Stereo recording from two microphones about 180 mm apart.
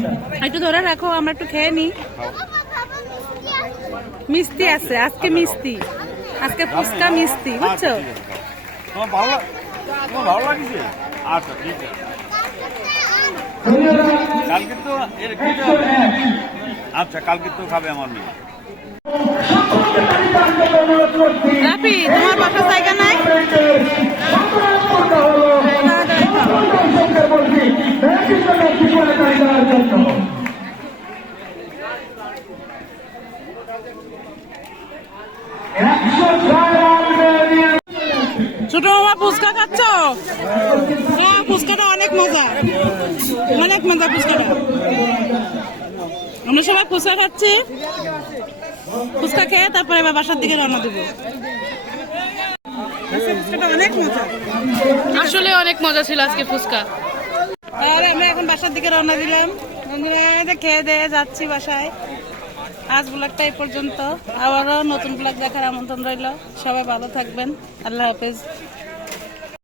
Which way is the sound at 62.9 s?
35° left (ahead or behind).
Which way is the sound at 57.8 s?
50° left (ahead or behind).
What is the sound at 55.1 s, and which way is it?
Speech, centre (ahead or behind).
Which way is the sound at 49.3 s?
35° left (ahead or behind).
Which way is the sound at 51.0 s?
65° left (ahead or behind).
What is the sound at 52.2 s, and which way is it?
Chatter, 35° left (ahead or behind).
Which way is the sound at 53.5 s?
65° left (ahead or behind).